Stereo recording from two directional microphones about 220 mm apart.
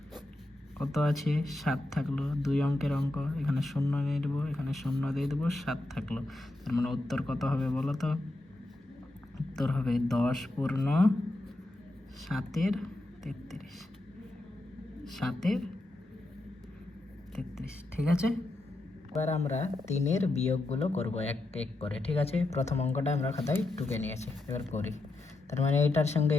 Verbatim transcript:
কত আছে? সাত থাকলো, দুই অঙ্কের অঙ্ক, এখানে শূন্য নিয়ে দেবো, এখানে শূন্য দিয়ে দেবো, সাত থাকলো। তার মানে উত্তর কত হবে বলো তো? উত্তর হবে দশ পূর্ণ সাতের তেত্রিশ, সাতের তেত্রিশ। ঠিক আছে, এবার আমরা তিনের বিয়োগগুলো করব এক এক করে। ঠিক আছে, প্রথম অঙ্কটা আমরা খাতায় টুকে নিয়েছি, এবার করি। তার মানে এইটার সঙ্গে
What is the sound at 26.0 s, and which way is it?
Speech, 30° left (ahead or behind).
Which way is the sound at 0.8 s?
Centre (ahead or behind).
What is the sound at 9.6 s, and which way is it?
Speech, 5° left (ahead or behind).